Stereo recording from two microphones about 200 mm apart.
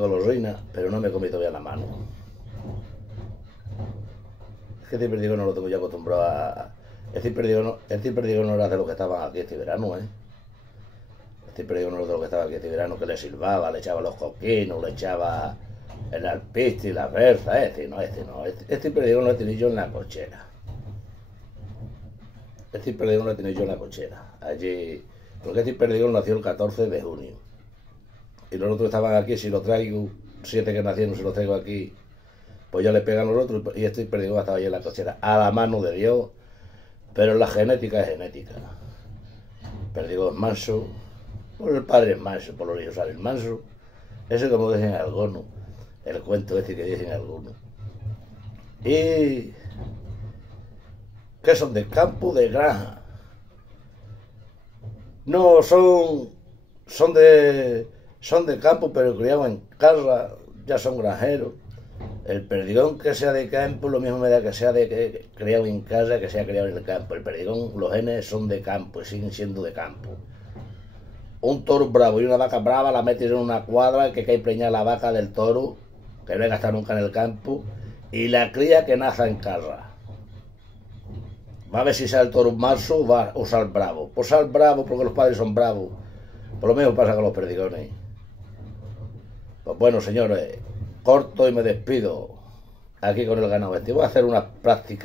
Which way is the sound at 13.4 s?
Centre (ahead or behind).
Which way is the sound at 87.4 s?
15° right (ahead or behind).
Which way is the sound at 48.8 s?
15° right (ahead or behind).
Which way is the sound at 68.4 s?
15° right (ahead or behind).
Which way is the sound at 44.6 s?
5° left (ahead or behind).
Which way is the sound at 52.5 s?
Centre (ahead or behind).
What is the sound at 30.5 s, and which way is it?
Speech, 15° right (ahead or behind).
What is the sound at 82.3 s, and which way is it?
Speech, 5° left (ahead or behind).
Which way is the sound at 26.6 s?
15° right (ahead or behind).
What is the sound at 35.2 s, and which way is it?
Speech, 15° right (ahead or behind).